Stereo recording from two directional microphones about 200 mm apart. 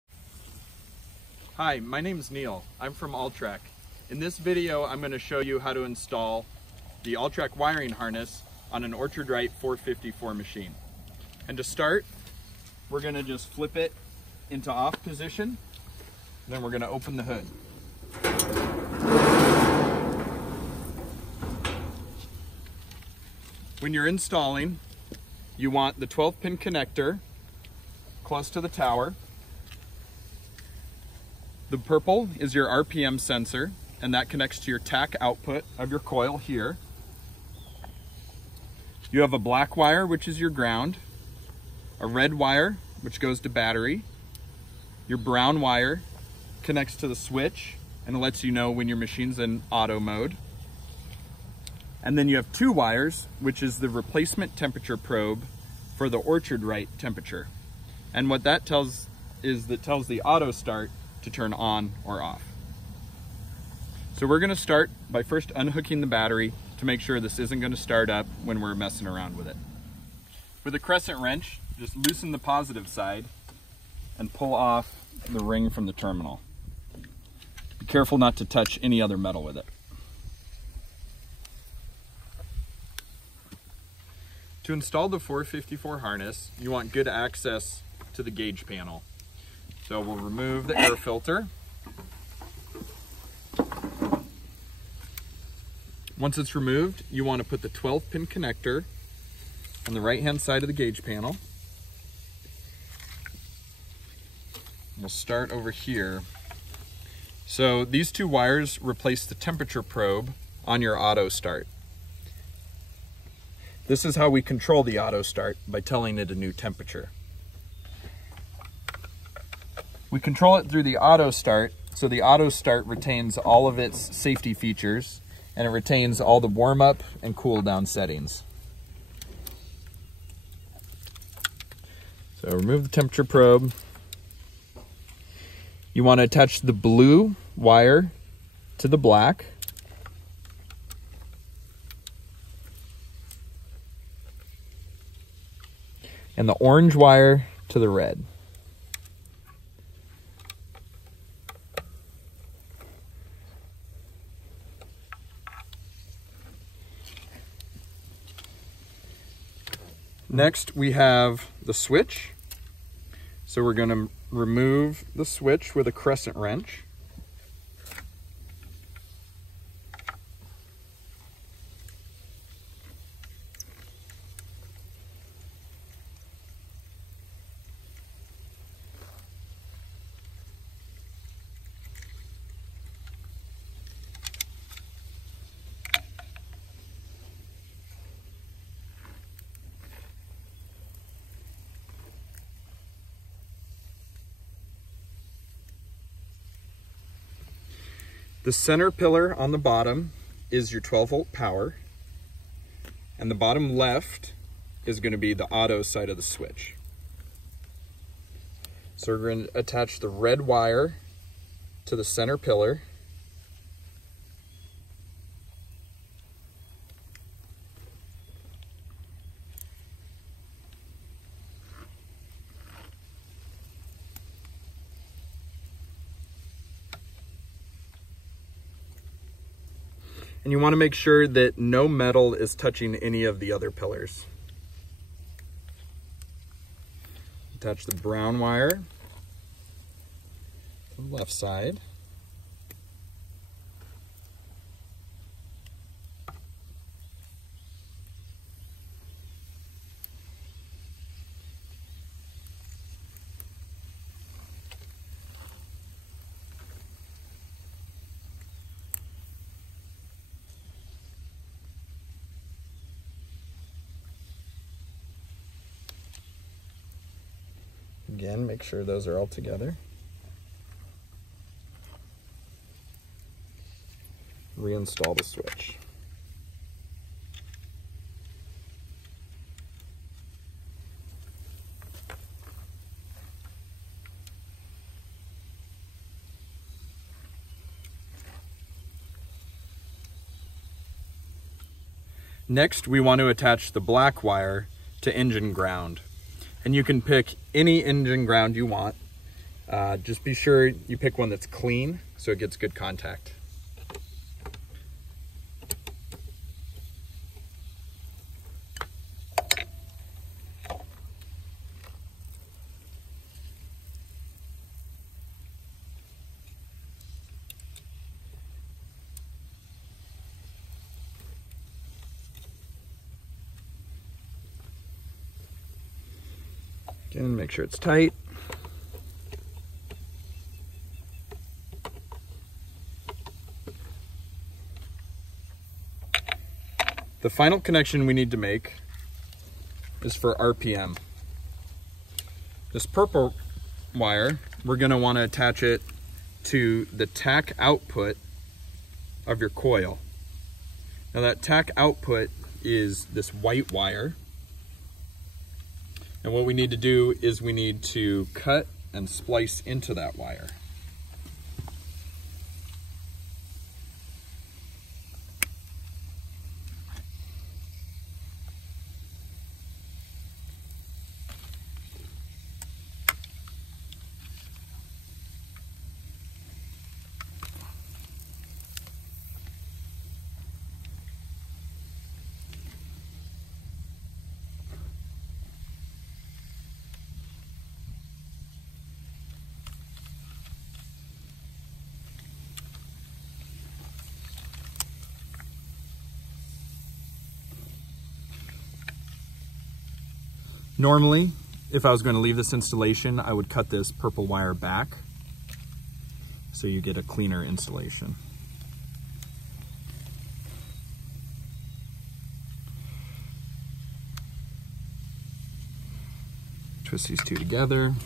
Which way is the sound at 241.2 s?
25° right (ahead or behind).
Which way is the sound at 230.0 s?
5° left (ahead or behind).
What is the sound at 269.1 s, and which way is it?
Speech, 30° left (ahead or behind).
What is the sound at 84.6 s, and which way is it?
Speech, centre (ahead or behind).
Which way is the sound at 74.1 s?
10° right (ahead or behind).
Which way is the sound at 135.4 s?
45° left (ahead or behind).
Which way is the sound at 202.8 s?
10° left (ahead or behind).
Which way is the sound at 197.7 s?
5° left (ahead or behind).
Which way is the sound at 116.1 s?
10° left (ahead or behind).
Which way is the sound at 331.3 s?
5° left (ahead or behind).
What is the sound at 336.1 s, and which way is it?
Typing, 5° left (ahead or behind).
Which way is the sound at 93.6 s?
15° right (ahead or behind).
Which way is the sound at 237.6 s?
Centre (ahead or behind).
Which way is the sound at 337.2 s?
10° right (ahead or behind).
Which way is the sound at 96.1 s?
5° left (ahead or behind).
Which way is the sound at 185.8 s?
Centre (ahead or behind).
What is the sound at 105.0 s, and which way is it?
Speech, centre (ahead or behind).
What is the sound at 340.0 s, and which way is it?
Speech, 20° right (ahead or behind).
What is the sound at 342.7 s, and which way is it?
Speech, centre (ahead or behind).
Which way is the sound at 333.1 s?
5° left (ahead or behind).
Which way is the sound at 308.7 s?
5° right (ahead or behind).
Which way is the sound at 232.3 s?
10° left (ahead or behind).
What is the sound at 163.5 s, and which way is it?
Speech, 5° right (ahead or behind).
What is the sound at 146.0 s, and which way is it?
Speech, 40° left (ahead or behind).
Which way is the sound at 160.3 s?
10° left (ahead or behind).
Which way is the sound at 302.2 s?
Centre (ahead or behind).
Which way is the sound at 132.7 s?
40° left (ahead or behind).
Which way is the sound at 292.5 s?
10° right (ahead or behind).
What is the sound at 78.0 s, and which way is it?
Speech, 30° right (ahead or behind).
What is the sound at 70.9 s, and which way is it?
Speech, 5° right (ahead or behind).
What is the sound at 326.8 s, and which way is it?
Speech, centre (ahead or behind).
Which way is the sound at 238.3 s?
10° right (ahead or behind).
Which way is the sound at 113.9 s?
15° left (ahead or behind).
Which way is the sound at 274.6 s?
20° left (ahead or behind).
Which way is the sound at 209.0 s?
15° left (ahead or behind).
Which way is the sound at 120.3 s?
15° left (ahead or behind).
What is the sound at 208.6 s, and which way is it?
Whispering, 5° right (ahead or behind).